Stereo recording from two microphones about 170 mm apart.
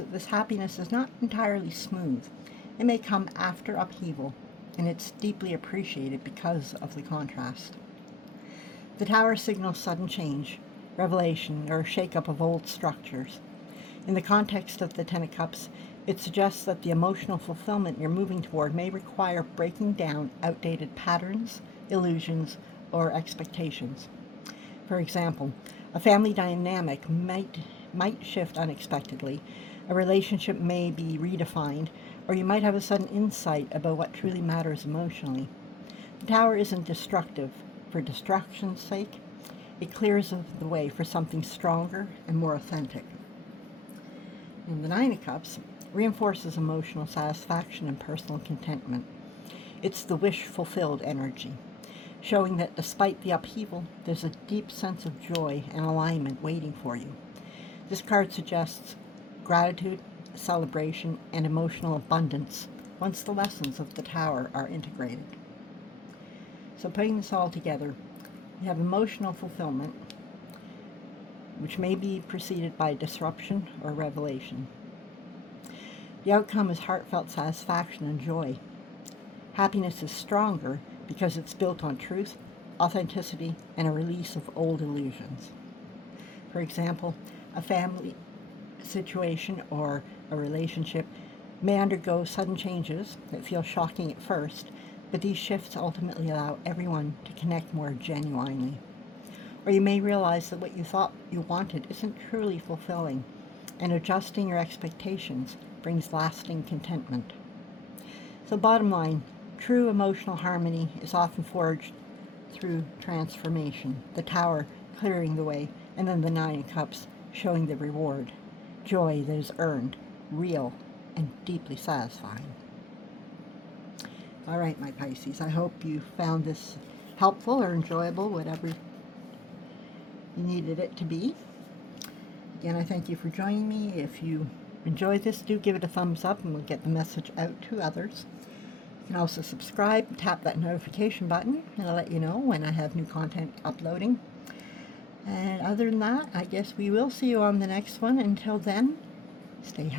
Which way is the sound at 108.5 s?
40° left (ahead or behind).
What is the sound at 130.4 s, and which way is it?
Speech, 40° left (ahead or behind).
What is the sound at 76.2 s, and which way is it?
Speech, 40° left (ahead or behind).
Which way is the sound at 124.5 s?
55° left (ahead or behind).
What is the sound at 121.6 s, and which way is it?
Speech, 30° left (ahead or behind).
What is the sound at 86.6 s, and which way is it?
A woman's voice, 45° left (ahead or behind).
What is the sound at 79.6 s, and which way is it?
Speech, 35° left (ahead or behind).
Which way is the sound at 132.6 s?
60° left (ahead or behind).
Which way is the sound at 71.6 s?
45° left (ahead or behind).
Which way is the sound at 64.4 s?
60° left (ahead or behind).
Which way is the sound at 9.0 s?
60° left (ahead or behind).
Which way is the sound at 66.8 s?
55° left (ahead or behind).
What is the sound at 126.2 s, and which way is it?
Speech, 35° left (ahead or behind).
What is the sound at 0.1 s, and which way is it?
A woman's voice, 55° left (ahead or behind).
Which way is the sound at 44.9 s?
55° left (ahead or behind).